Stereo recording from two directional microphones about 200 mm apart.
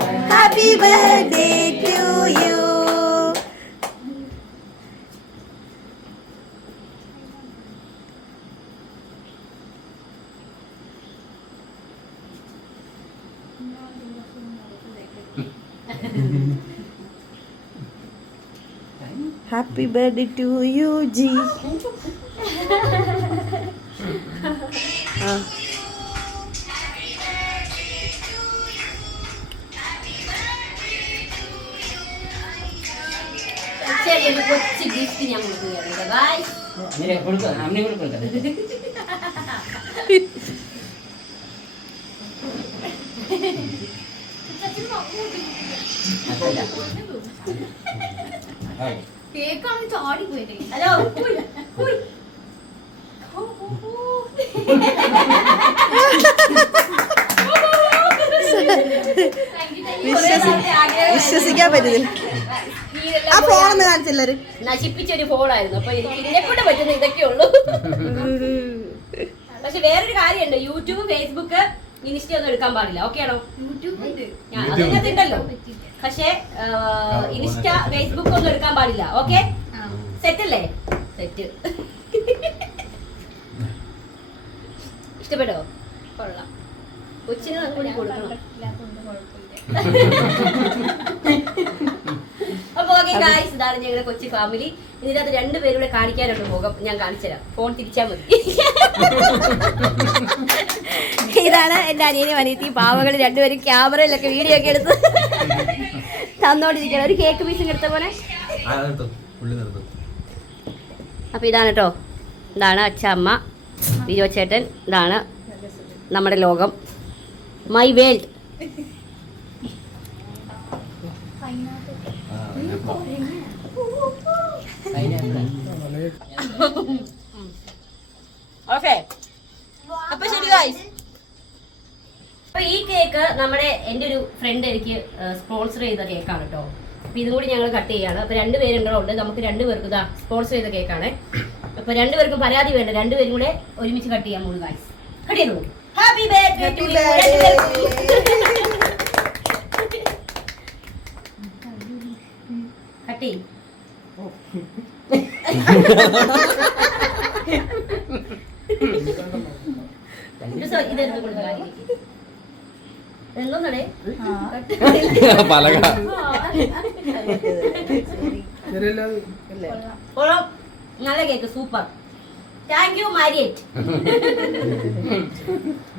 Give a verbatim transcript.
Happy birthday to you. Happy birthday to you, G. Ah. Cari yang buat si gift ni yang mungkin ya, guys. Ni nak perlu kan? Amni perlu kan? Hai. Cake kami cari gue ni. Hello. Hui. Hui. Kau kau. വിശ്വസിക്കാൻ പറ്റുന്നില്ല. ആ ഫോണൊന്ന് കാണിച്ചെല്ലാരും നശിപ്പിച്ചൊരു ഫോണായിരുന്നു. അപ്പൊ എനിക്ക് ഇതിനെക്കൊണ്ട് പറ്റുന്ന ഇതൊക്കെ ഉള്ളൂ. പക്ഷെ വേറൊരു കാര്യമുണ്ട്, യൂട്യൂബ് ഫേസ്ബുക്ക് ഇൻസ്റ്റ ഒന്നും എടുക്കാൻ പാടില്ല. ഓക്കെ ആണോ? അതിനകത്ത് ഉണ്ടല്ലോ, പക്ഷെ ഇൻസ്റ്റ ഫേസ്ബുക്ക് ഒന്നും എടുക്കാൻ പാടില്ല. ഓക്കെ, സെറ്റ് അല്ലേ? സെറ്റ്. ഇഷ്ടപ്പെട്ടോ? കൊള്ളാം. കൊച്ചിന് കൂടി കൊടുക്കണം. അപ്പൊ ഓക്കെ ഗായ്സ്, ഇതാണ് ഞങ്ങളുടെ കൊച്ചി ഫാമിലി. ഇതിനകത്ത് രണ്ടുപേരുടെ കാണിക്കാനുണ്ട് മുഖം. ഞാൻ കാണിച്ചുതരാം. ഫോൺ തിരിച്ചാൽ മതി. ഇതാണ് എന്റെ അനിയനും അനിയത്തി പാവകൾ രണ്ടുപേരും ക്യാമറയിലൊക്കെ വീഡിയോ ഒക്കെ എടുത്ത് തന്നോണ്ടിരിക്കണം. ഒരു കേക്ക് പീസും എടുത്ത പോലെ. അപ്പൊ ഇതാണ് കേട്ടോ, ഇതാണ് അച്ഛമ്മ, വിജോ ചേട്ടൻ, ഇതാണ് നമ്മുടെ ലോകം, മൈ വേൾഡ്. ഓക്കെ, അപ്പൊ ശരി ഗൈസ്. അപ്പൊ ഈ കേക്ക് നമ്മുടെ എൻ്റെ ഒരു ഫ്രണ്ട് എനിക്ക് സ്പോൺസർ ചെയ്ത കേക്കാണ് കേട്ടോ. അപ്പൊ ഇതും കൂടി ഞങ്ങൾ കട്ട് ചെയ്യാണ്. അപ്പൊ രണ്ടുപേരുണ്ട്, നമുക്ക് രണ്ടുപേർക്കും ഇതാ സ്പോൺസർ ചെയ്ത കേക്കാണ്. അപ്പൊ രണ്ടുപേർക്കും പരാതി വേണ്ട, രണ്ടുപേരും കൂടെ ഒരുമിച്ച് കട്ട് ചെയ്യാൻ പോകുന്നു ഗൈസ്. കട്ട് ചെയ്തു. Happy birthday to you. Cut ചെയ്യും. എന്തോന്നടേ നല്ല cake, super. Thank you Marriott.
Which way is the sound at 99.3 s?
Centre (ahead or behind).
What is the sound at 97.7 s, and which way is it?
A woman's voice, 20° left (ahead or behind).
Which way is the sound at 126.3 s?
20° left (ahead or behind).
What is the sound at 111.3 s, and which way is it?
A woman's voice, 15° left (ahead or behind).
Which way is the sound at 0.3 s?
15° left (ahead or behind).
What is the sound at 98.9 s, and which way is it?
Giggle, 35° left (ahead or behind).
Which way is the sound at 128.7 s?
15° left (ahead or behind).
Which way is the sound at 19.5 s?
10° left (ahead or behind).